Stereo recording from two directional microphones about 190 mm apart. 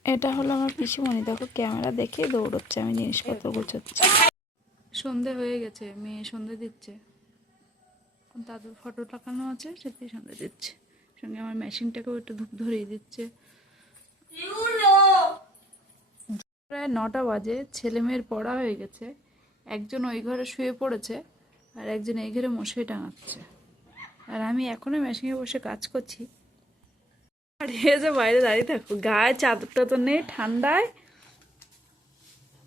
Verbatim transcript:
এটা হলো আমার পিসিমণি, দেখো ক্যামেরা দেখে দৌড়চ্ছে, আমি জিনিসপত্র গুছোচ্ছি। সন্ধে হয়ে গেছে, মেয়ে সন্ধে দিচ্ছে, দাদুর ফটো টাকানো আছে সেটাই সন্ধে দিচ্ছে, সঙ্গে আমার মেশিনটাকেও একটু ধূপ ধরিয়ে দিচ্ছে। প্রায় নটা বাজে, ছেলে মেয়ের পড়া হয়ে গেছে, একজন ওই ঘরে শুয়ে পড়েছে আর একজন এই ঘরে মশারি টাঙাচ্ছে, আর আমি এখনো মেশিনে বসে কাজ করছি। আর এ যে বাইরে দাঁড়িয়ে থাকো, গায়ে চাদর টাদর নেই, ঠান্ডায়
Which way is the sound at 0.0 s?
15° left (ahead or behind).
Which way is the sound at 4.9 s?
Centre (ahead or behind).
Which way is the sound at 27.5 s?
Centre (ahead or behind).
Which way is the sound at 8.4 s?
Centre (ahead or behind).